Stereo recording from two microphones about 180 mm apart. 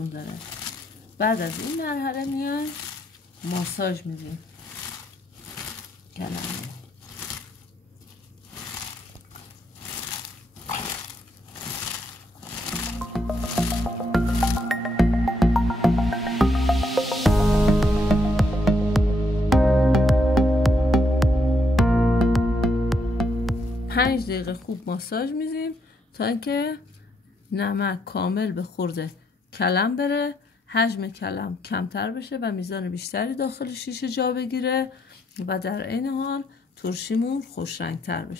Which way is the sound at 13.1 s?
Centre (ahead or behind).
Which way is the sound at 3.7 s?
60° left (ahead or behind).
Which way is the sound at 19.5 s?
Centre (ahead or behind).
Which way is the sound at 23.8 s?
60° left (ahead or behind).